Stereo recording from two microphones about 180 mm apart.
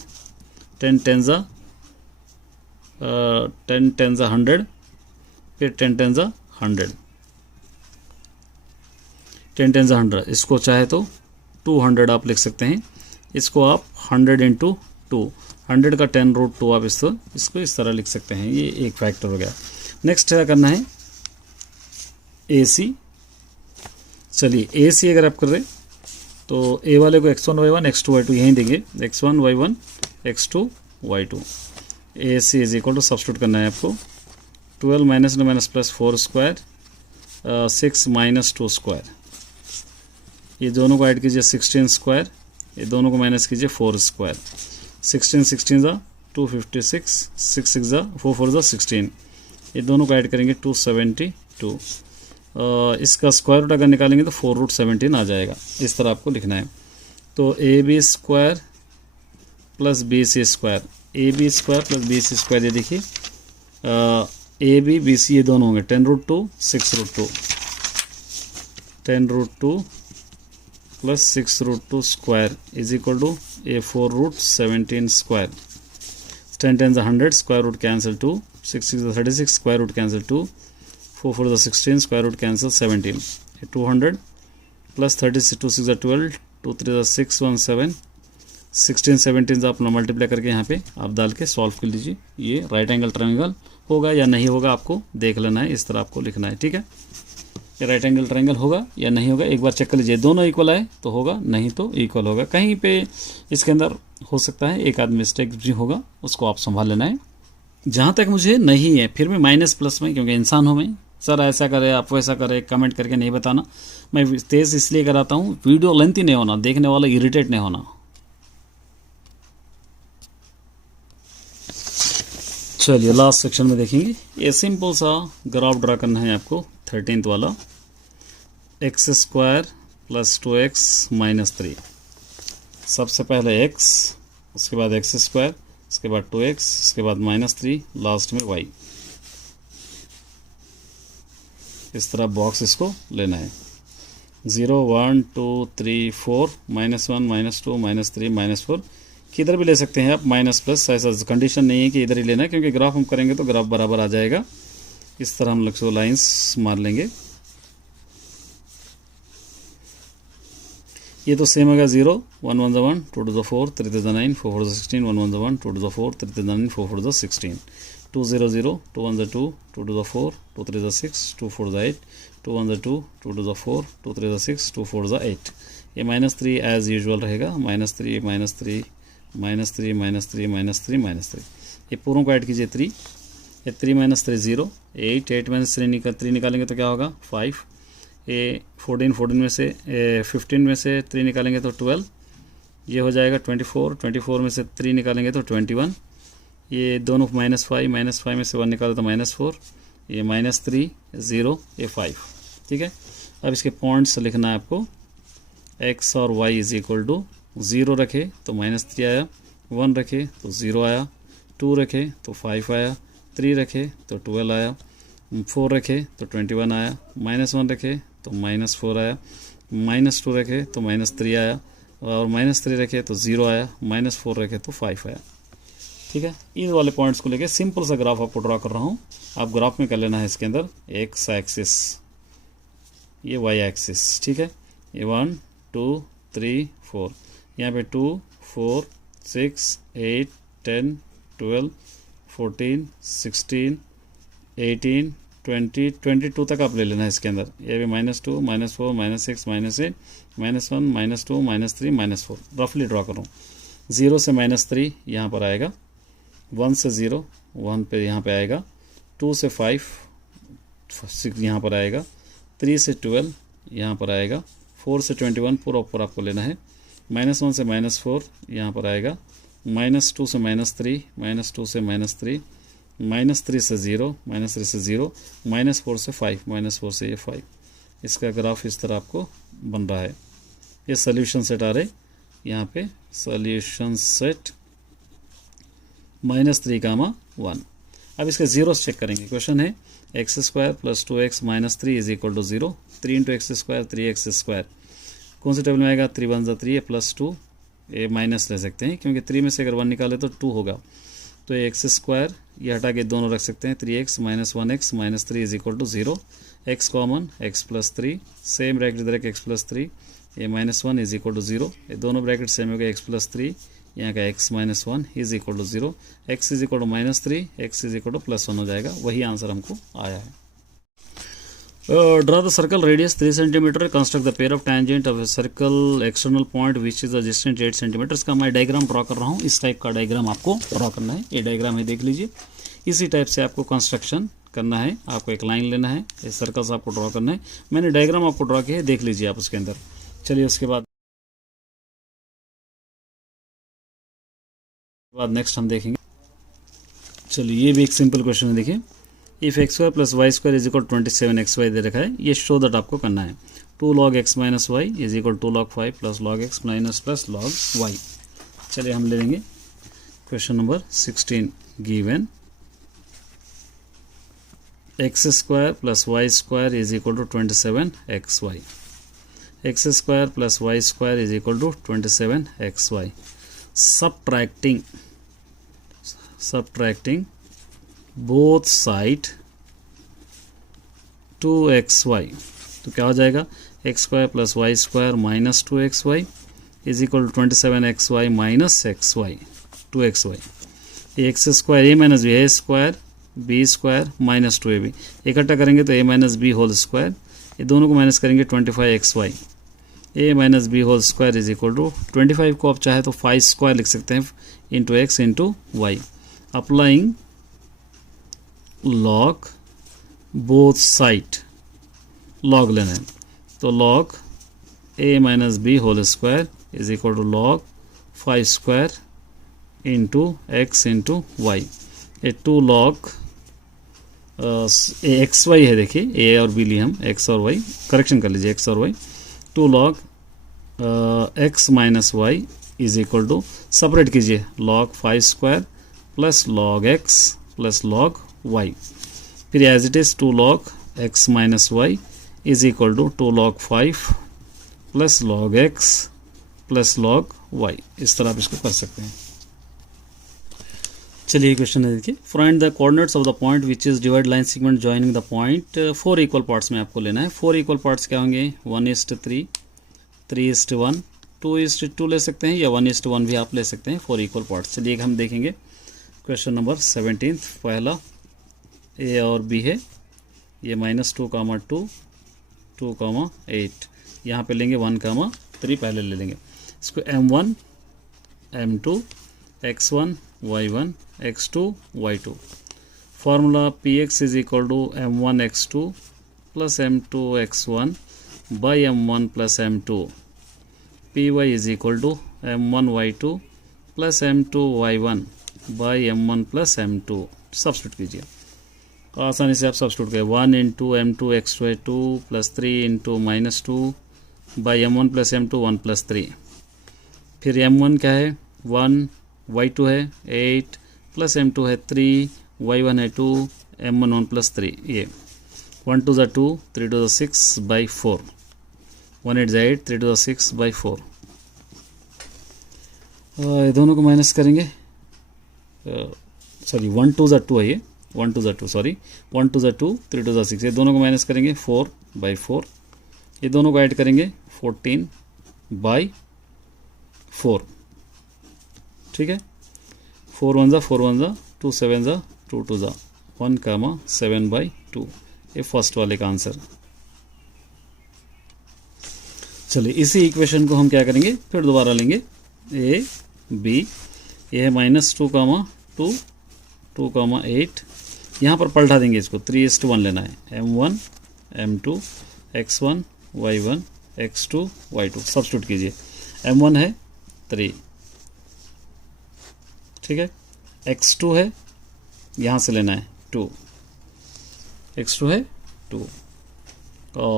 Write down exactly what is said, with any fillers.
Ten ten ज़ा ten ten ज़ा hundred, फिर टेन टेन ज़ा हंड्रेड, टेन टेन ज़ा हंड्रेड। इसको चाहे तो टू हंड्रेड आप लिख सकते हैं। इसको आप हंड्रेड इंटू टू, हंड्रेड का टेन रूट टू आप इसको इसको इस तरह लिख सकते हैं। ये एक फैक्टर हो गया। नेक्स्ट क्या करना है, ए सी। चलिए ए सी अगर आप कर रहे तो ए वाले को x one Y one x to Y to यहीं देंगे, x one Y one x to Y to. A C is equal to substitute करना है आपको, twelve minus two minus plus four square, six minus two square, ये दोनों को add कीजिए sixteen square, ये दोनों को माइनस कीजिए फोर स्क्वायर, सिक्सटीन सिक्सटीन ज़ा to fifty six, six six ज़ा फोर फोर ज़ा सिक्सटीन, ये दोनों को ऐड करेंगे टू सेवेंटी टू। इसका स्क्वायर रूट अगर निकालेंगे तो फोर रूट सेवेंटीन आ जाएगा। इस तरह आपको लिखना है। तो A B square plus B C square, A B square plus B C square, ये देखिए ए बी बी सी ये दोनों होंगे ten root two six root two, ten root two plus six root two square is equal to A four root seventeen square, ten ten ज़ा hundred, square root cancel two, six six ज़ा thirty six, square root cancel two, four four ज़ा sixteen, square root cancel seventeen, two hundred plus thirty six, to six ज़ा twelve, to three ज़ा six, one seven, sixteen seventeen आप multiply करके यहाँ पे आप डाल के सॉल्व कर लीजिए। ये राइट एंगल ट्रायंगल होगा या नहीं होगा आपको देख लेना है। इस तरह आपको लिखना है, ठीक है। ये राइट एंगल ट्रायंगल होगा या नहीं होगा एक बार चेक कर लीजिए। दोनों इक्वल आए तो होगा, नहीं तो इक्वल होगा। कहीं पे इसके अंदर हो सकता है एक आध मिस्टेक भी होगा, उसको आप संभाल लेना है। जहाँ तक मुझे नहीं है फिर मैं माइनस प्लस में, क्योंकि इंसान हूँ मैं, सर ऐसा करे आप वैसा करे कमेंट करके नहीं बताना। मैं तेज़ इसलिए कराता हूँ, वीडियो लेंथी नहीं होना, देखने वाला इरिटेट नहीं होना। चलिए लास्ट सेक्शन में देखेंगे। ये सिंपल सा ग्राफ ड्रा करना है आपको, थर्टीन्थ वाला, x square plus two x minus three. सबसे पहले एक्स, उसके बाद एक्स स्क्वायर, उसके बाद टू एक्स, उसके बाद माइनस थ्री, लास्ट में वाई। इस तरह बॉक्स इसको लेना है। Zero one two three four, minus one minus two minus three minus four, किधर भी ले सकते हैं आप, माइनस प्लस, ऐसा कंडीशन नहीं है कि इधर ही लेना है, क्योंकि ग्राफ हम करेंगे तो ग्राफ बराबर आ जाएगा। इस तरह हम लोग लाइंस मार लेंगे। ये तो सेम होगा, जीरो, वन वन ज़ा वन, टू टू ज़ा फोर, थ्री टू ज़ा नाइन, फोर फोर ज़ा सिक्सटीन, वन वन ज़ा वन, टू टू ज़ा फोर, थ्री टू ज़ा नाइन, फोर फोर ज़ा sixteen, to zero zero, to one ज़ा टू, टू टू ज़ा फोर, टू थ्री ज़ा सिक्स, टू फोर ज़ा एट, टू वन ज़ा टू, टू टू ज़ा फोर, टू थ्री ज़ा सिक्स, टू फोर ज़ा एट। ये माइनस थ्री एज यूजुअल रहेगा, minus three minus three minus three minus three minus three minus three, ये पूरों को add कीजिए थ्री, ये three minus three zero, eight, eight minus three निकाल three निकालेंगे तो क्या होगा फाइव, ये फोर्टीन, फोर्टीन में से फिफ्टीन में से थ्री निकालेंगे तो ट्वेल्व, ये हो जाएगा ट्वेंटी फोर, ट्वेंटी फोर में से थ्री निकालेंगे तो ट्वेंटी वन, ये दोनों माइनस फाइव, माइनस फाइव में से वन निकाले तो माइनस फोर, ये माइनस थ्री ज़ीरो, ये फाइव, ठीक है। अब इसके पॉइंट्स लिखना है आपको, एक्स और Y is equal to, zero रखे तो माइनस थ्री आया, वन रखे तो ज़ीरो आया, टू रखे तो फाइव आया, थ्री रखे तो ट्वेल्व आया, फोर रखे तो ट्वेंटी वन आया, माइनस वन रखे तो माइनस फोर आया, माइनस टू रखे तो माइनस थ्री आया, और माइनस थ्री रखे तो ज़ीरो आया, माइनस फोर रखे तो फाइव आया, ठीक है। इन वाले पॉइंट्स को लेके सिंपल सा ग्राफ आपको ड्रा कर रहा हूँ। आप ग्राफ में कर लेना है इसके अंदर एक्स एक्सिस, ये वाई एक्सिस, ठीक है। ये वन टू थ्री फोर, यहाँ पे to four six eight ten twelve fourteen sixteen eighteen twenty twenty two तक आप ले लेना है इसके अंदर। ये भी minus two minus four minus six minus eight minus one minus two minus three minus four, रफली ड्रॉ करूँ। ज़ीरो से माइनस थ्री यहाँ पर आएगा, वन से ज़ीरो वन पे यहाँ पे आएगा, टू से फाइव सिक्स यहाँ पर आएगा, थ्री से ट्वेल्व यहाँ पर आएगा, फोर से ट्वेंटी वन पूरा ऊपर आपको लेना है, माइनस वन से माइनस फोर यहाँ पर आएगा, माइनस टू से माइनस थ्री, माइनस टू से माइनस थ्री, माइनस थ्री से ज़ीरो, माइनस थ्री से ज़ीरो, माइनस फोर से फाइव, माइनस फोर से ये फाइव। इसका ग्राफ इस तरह आपको बन रहा है। ये सोल्यूशन सेट आ रहे यहाँ पे, solution set minus three comma one. अब इसके जीरो चेक करेंगे। क्वेश्चन है x square plus two x minus three is equal to zero, three into x square three x square, कौन से टेबल में आएगा, थ्री वन ज़ा थ्री, ए plus two, ए minus रह सकते हैं क्योंकि थ्री में से अगर वन निकाले तो टू होगा, तो एक्स स्क्वायर ये हटा के दोनों रख सकते हैं, three x minus one x minus three is equal to zero, x common x plus three, same bracket इधर x plus three, A minus one is equal to zero, ये दोनों ब्रैकेट सेम हो गए, एक्स प्लस थ्री यहाँ का x minus one is equal to zero, x is equal to minus three, x is equal two plus one हो जाएगा, वही answer हमको आया है। Draw the circle radius three centimetre, construct the pair of tangent of a circle external point which is the distance eight centimetre. इसका मैं diagram draw कर रहा हूँ, इस टाइप का डायग्राम आपको ड्रॉ करना है, ये डायग्राम है देख लीजिए, इसी टाइप से आपको कंस्ट्रक्शन करना है, आपको एक लाइन लेना है, ये सर्कल्स आपको ड्रॉ करना है, मैंने डायग्राम आपको ड्रॉ किया है, देख लीजिए आप उसके अंदर। चलिए उसके बाद बाद नेक्स्ट हम देखेंगे। चलिए ये भी एक सिंपल क्वेश्चन है, देखिए if x Y plus Y square is equal twenty seven x why they रखा है, ये शो दैट आपको करना है, to log x minus Y is equal to log five plus log x minus plus log Y. चलिए हम ले लेंगे question number sixteen, given x square plus Y square is equal to twenty seven x Y, x square plus Y square is equal to twenty seven x Y, subtracting subtracting both side to x Y, तो क्या हो जाएगा, x square plus Y square minus two x Y is equal to twenty seven x Y minus x Y, to x Y, ये x square A minus B, A square B square minus two A B, इकट्ठा करेंगे तो ए minus B whole square, ये दोनों को minus करेंगे twenty five x Y, A minus B whole square is equal to twenty five को आप चाहे तो फाइव स्क्वायर लिख सकते हैं into x into Y, applying log both side, log लेना है, तो log A minus B whole square is equal to log five square into x into Y, ये टू लॉग एक्स वाई है, देखिए ए और बी लिए हम, एक्स और वाई करेक्शन कर लीजिए, एक्स और Y, to log x minus Y is equal to separate कीजिए log five square plus log x plus log Y, फिर as it is to log x minus Y is equal to to log five plus log x plus log Y, इस तरह आप इसको कर सकते हैं। चलिए क्वेश्चन है, देखिए find the coordinates of the point which is divide line segment joining the point, four equal parts में आपको लेना है, फोर इक्वल पार्ट्स क्या होंगे, one east three, three east one, to east to ले सकते हैं या वन इस्ट वन भी आप ले सकते हैं, फोर इक्वल पार्ट्स। चलिए हम देखेंगे क्वेश्चन नंबर सेवनटीन, पहला ए और बी है, ये minus two comma to, two comma eight, यहाँ पे लेंगे वन कामा थ्री पहले ले लेंगे, इसको M one M to x one Y one x to Y to, formula P x is equal to M one x two plus M to x one by M one plus M to, P Y is equal to M one Y two plus M to Y one by M one plus M to, substitute कीजिए, आसानी से आप substitute करें, one into M to x Y two plus three into minus two by M one plus M to one plus three, फिर M one क्या है one, Y to है eight plus M to है three, Y one है to, M one one plus three, ये one two ज़ा to, three to ज़ा six by four, one eight ज़ा एट, थ्री टू ज़ा सिक्स बाई फोर, ये दोनों को माइनस करेंगे, सॉरी वन टू ज़ा टू है ये, वन टू ज़ा टू सॉरी वन टू ज़ा टू, थ्री टू ज़ा सिक्स, ये दोनों को माइनस करेंगे फोर बाई फोर, ये दोनों को ऐड करेंगे फोर्टीन बाई फोर, ठीक है, फोर वन ज़ा फोर वन ज़ा, टू सेवन ज़ा टू टू ज़ा, one comma seven by two, ये फर्स्ट वाले का आंसर। चलिए इसी इक्वेशन को हम क्या करेंगे, फिर दोबारा लेंगे, ए बी, ये है minus two comma to, two comma eight, यहाँ पर पलटा देंगे इसको, थ्री इस्ट वन लेना है, M one M to x one Y one x to Y to, substitute कीजिए, एम वन है थ्री, ठीक है, एक्स टू है यहाँ से लेना है टू, एक्स टू है टू,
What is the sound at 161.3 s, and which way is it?
Speech, 50° right (ahead or behind).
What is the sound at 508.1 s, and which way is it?
Speech, 60° right (ahead or behind).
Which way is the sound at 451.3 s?
40° right (ahead or behind).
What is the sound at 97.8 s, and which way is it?
Speech, 40° right (ahead or behind).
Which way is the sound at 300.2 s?
50° right (ahead or behind).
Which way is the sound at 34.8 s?
55° right (ahead or behind).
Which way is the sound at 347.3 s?
35° right (ahead or behind).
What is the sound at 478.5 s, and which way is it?
Speech, 60° right (ahead or behind).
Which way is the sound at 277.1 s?
55° right (ahead or behind).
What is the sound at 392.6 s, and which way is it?
Speech, 55° right (ahead or behind).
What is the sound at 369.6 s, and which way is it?
Speech, 50° right (ahead or behind).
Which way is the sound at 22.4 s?
40° right (ahead or behind).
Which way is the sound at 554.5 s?
45° right (ahead or behind).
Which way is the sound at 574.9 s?
35° right (ahead or behind).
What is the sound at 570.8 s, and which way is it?
Speech, 45° right (ahead or behind).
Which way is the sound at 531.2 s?
45° right (ahead or behind).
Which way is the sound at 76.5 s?
45° right (ahead or behind).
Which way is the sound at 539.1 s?
45° right (ahead or behind).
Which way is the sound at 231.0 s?
45° right (ahead or behind).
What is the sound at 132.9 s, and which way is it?
Speech, 40° right (ahead or behind).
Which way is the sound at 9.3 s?
50° right (ahead or behind).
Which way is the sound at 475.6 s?
40° right (ahead or behind).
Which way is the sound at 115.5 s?
30° right (ahead or behind).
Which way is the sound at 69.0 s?
45° right (ahead or behind).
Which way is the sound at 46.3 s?
40° right (ahead or behind).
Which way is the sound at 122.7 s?
30° right (ahead or behind).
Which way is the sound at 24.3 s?
50° right (ahead or behind).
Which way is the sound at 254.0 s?
45° right (ahead or behind).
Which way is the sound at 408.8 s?
55° right (ahead or behind).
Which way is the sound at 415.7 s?
55° right (ahead or behind).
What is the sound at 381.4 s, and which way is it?
Speech, 55° right (ahead or behind).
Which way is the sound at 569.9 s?
45° right (ahead or behind).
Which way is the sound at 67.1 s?
65° right (ahead or behind).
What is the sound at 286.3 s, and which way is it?
Speech, 50° right (ahead or behind).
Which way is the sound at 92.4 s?
30° right (ahead or behind).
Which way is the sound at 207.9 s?
50° right (ahead or behind).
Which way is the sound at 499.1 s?
45° right (ahead or behind).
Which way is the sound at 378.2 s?
55° right (ahead or behind).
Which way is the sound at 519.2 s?
60° right (ahead or behind).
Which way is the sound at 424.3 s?
50° right (ahead or behind).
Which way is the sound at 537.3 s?
45° right (ahead or behind).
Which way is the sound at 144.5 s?
45° right (ahead or behind).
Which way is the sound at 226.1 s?
40° right (ahead or behind).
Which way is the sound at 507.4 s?
60° right (ahead or behind).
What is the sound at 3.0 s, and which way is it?
Speech, 55° right (ahead or behind).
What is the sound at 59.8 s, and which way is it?
Speech, 50° right (ahead or behind).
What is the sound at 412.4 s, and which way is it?
Speech, 55° right (ahead or behind).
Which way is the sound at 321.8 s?
45° right (ahead or behind).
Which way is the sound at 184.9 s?
50° right (ahead or behind).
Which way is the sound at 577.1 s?
50° right (ahead or behind).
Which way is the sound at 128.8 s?
50° right (ahead or behind).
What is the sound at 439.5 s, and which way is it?
Speech, 50° right (ahead or behind).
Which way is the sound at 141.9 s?
45° right (ahead or behind).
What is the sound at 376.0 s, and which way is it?
Speech, 55° right (ahead or behind).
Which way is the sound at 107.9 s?
40° right (ahead or behind).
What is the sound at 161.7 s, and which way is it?
Speech, 50° right (ahead or behind).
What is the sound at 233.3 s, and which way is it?
Speech, 45° right (ahead or behind).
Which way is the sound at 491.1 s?
60° right (ahead or behind).